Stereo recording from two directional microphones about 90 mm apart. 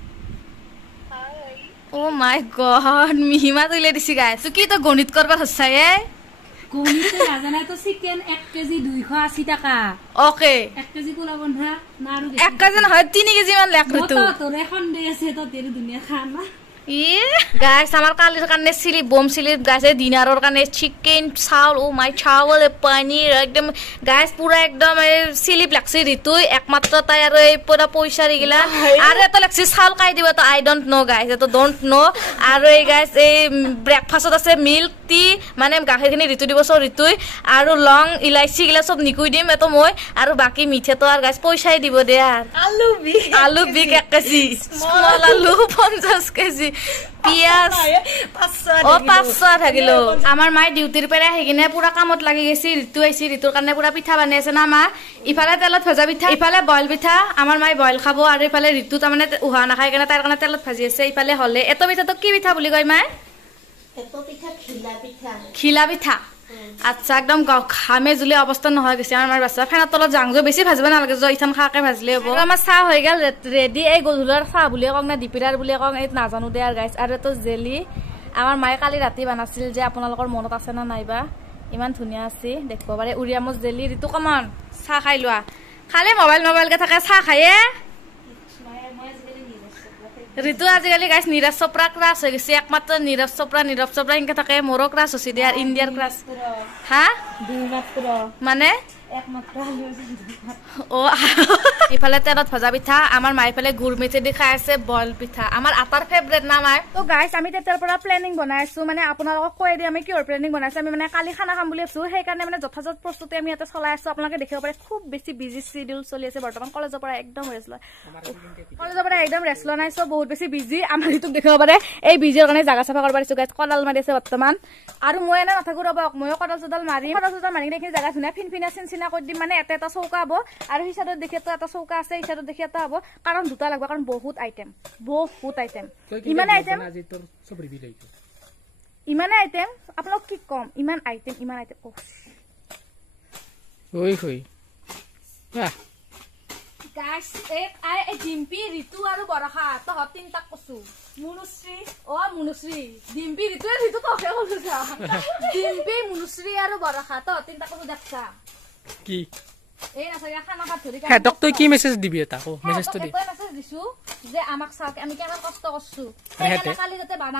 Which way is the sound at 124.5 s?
50° right (ahead or behind).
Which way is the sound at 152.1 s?
20° right (ahead or behind).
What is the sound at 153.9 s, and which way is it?
Speech, 25° right (ahead or behind).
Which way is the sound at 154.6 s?
10° left (ahead or behind).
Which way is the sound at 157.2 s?
55° right (ahead or behind).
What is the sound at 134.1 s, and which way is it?
Speech, 35° right (ahead or behind).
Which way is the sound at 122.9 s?
5° right (ahead or behind).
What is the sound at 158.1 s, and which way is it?
Speech, 30° right (ahead or behind).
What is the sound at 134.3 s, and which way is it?
Speech, 25° right (ahead or behind).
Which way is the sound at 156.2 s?
45° right (ahead or behind).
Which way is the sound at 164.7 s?
25° right (ahead or behind).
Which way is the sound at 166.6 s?
35° right (ahead or behind).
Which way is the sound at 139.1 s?
20° right (ahead or behind).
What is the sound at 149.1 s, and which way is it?
Speech, 90° right.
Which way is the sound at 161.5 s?
10° right (ahead or behind).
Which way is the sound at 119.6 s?
30° right (ahead or behind).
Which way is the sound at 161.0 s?
20° right (ahead or behind).